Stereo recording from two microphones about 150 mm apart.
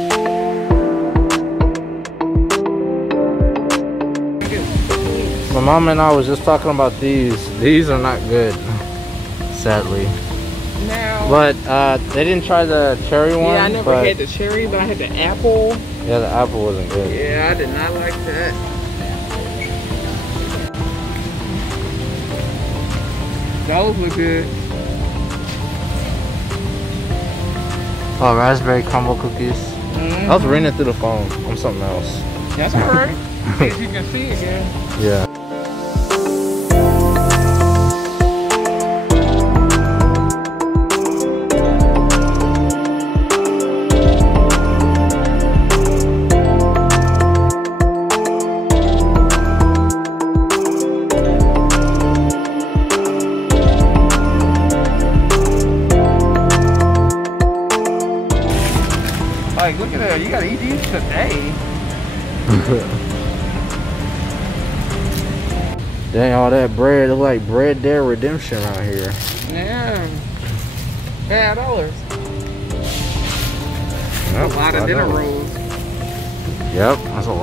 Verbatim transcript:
My mom and I was just talking about these. These are not good, sadly. Now, but uh, they didn't try the cherry one. Yeah, I never had the cherry, but I had the apple. Yeah, the apple wasn't good. Yeah, I did not like that. Those look good. Oh, raspberry crumble cookies. Mm-hmm. I was reading it through the phone. I'm something else. That's alright. As you can see again. Yeah. Like, look at that. You gotta eat these today. Dang, all that bread look like Bread Dare Redemption out here. Yeah. Five dollars. That's a lot of dinner rolls. Yep, that's a lot.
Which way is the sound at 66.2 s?
5° left (ahead or behind).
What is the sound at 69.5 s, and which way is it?
Speech, 90° right.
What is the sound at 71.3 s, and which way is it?
Speech, 45° right (ahead or behind).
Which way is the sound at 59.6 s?
20° right (ahead or behind).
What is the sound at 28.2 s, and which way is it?
Speech, 5° left (ahead or behind).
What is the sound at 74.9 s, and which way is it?
Speech, 90° right.